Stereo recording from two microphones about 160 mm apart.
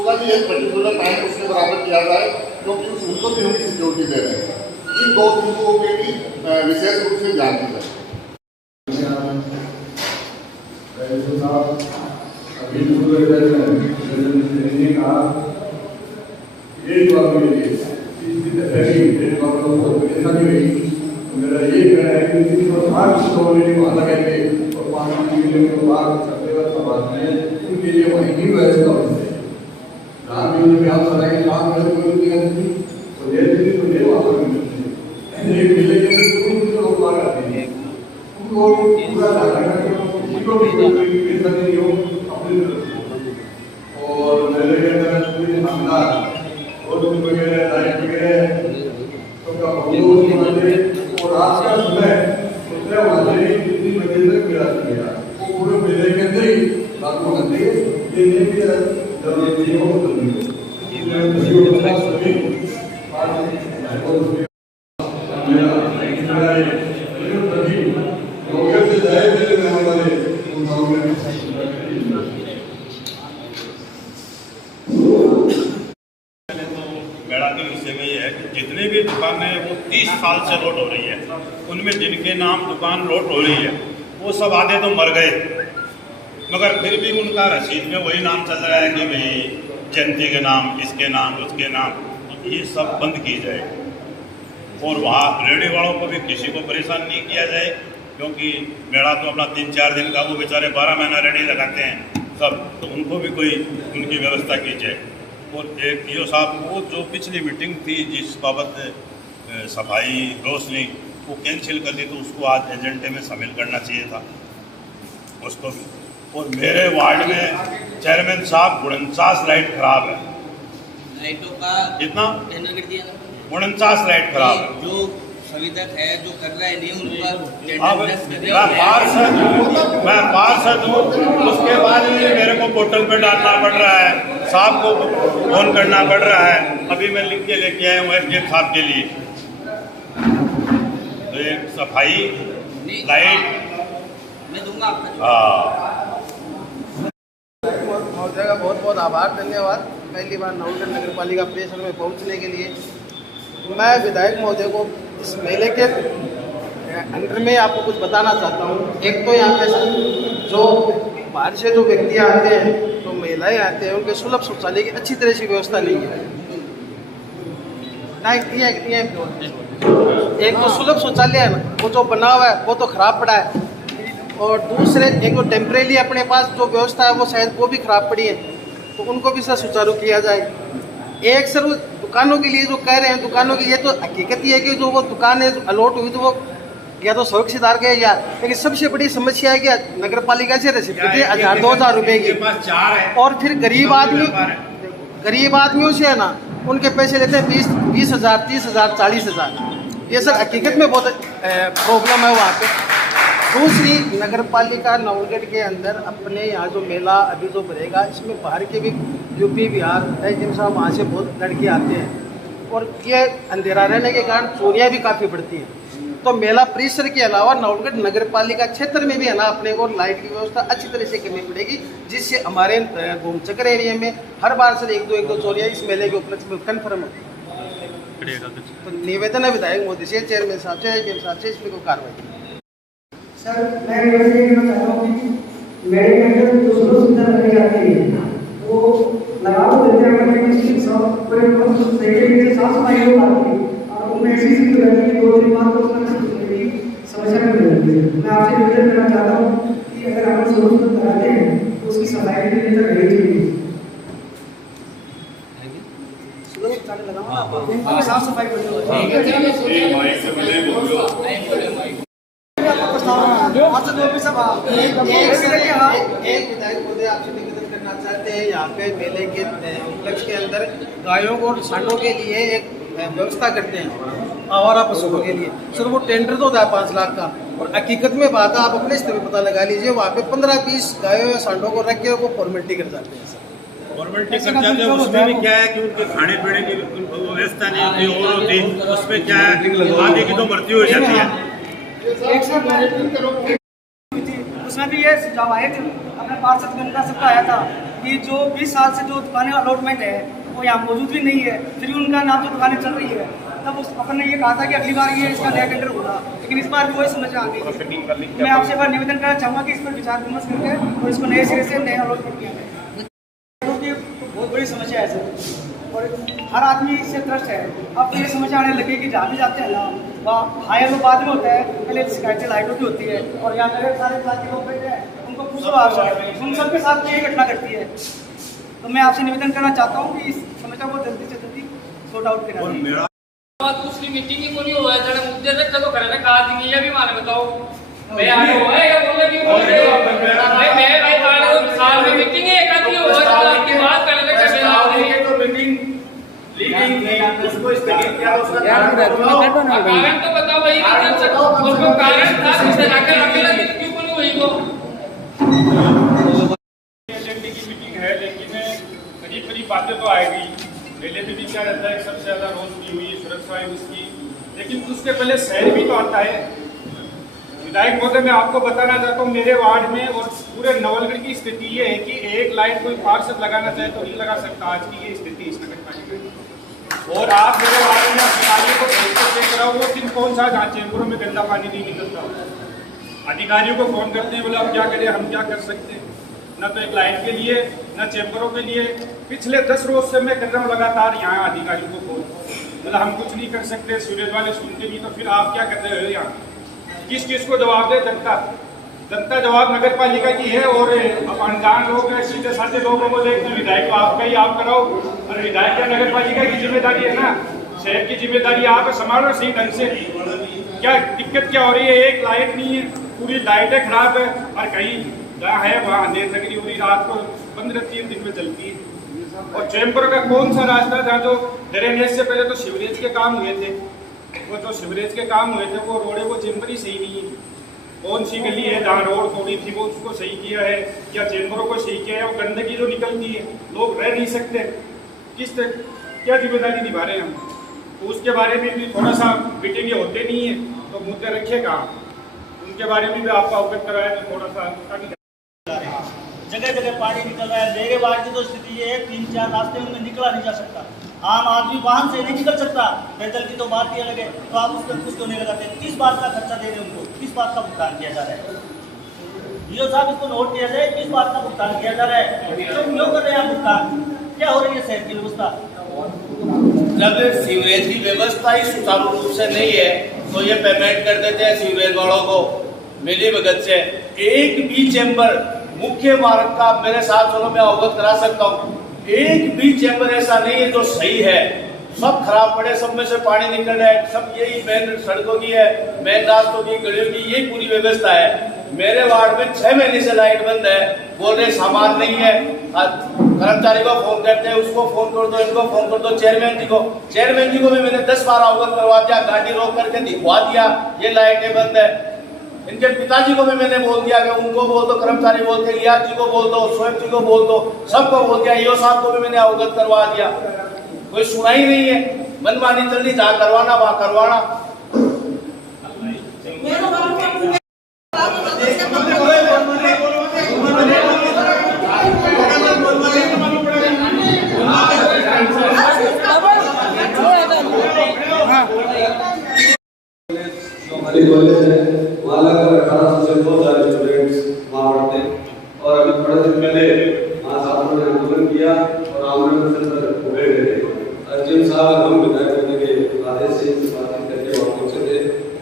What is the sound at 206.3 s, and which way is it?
A man's voice, 10° right (ahead or behind).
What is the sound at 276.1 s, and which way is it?
A man's voice, 10° right (ahead or behind).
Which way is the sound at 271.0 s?
5° right (ahead or behind).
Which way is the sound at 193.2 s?
15° right (ahead or behind).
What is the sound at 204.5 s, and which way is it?
A man's voice, 25° right (ahead or behind).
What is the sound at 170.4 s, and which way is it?
A man's voice, 10° right (ahead or behind).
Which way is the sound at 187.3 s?
15° right (ahead or behind).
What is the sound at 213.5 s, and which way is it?
A man's voice, 10° right (ahead or behind).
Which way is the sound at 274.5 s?
5° right (ahead or behind).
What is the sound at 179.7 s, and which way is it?
A man's voice, 15° right (ahead or behind).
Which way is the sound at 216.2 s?
10° right (ahead or behind).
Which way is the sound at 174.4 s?
25° right (ahead or behind).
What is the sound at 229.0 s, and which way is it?
A man's voice, 15° right (ahead or behind).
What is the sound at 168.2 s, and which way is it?
A woman's voice, 25° right (ahead or behind).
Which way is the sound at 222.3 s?
10° right (ahead or behind).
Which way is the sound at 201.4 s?
10° right (ahead or behind).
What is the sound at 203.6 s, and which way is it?
A man's voice, 15° right (ahead or behind).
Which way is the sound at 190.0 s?
10° right (ahead or behind).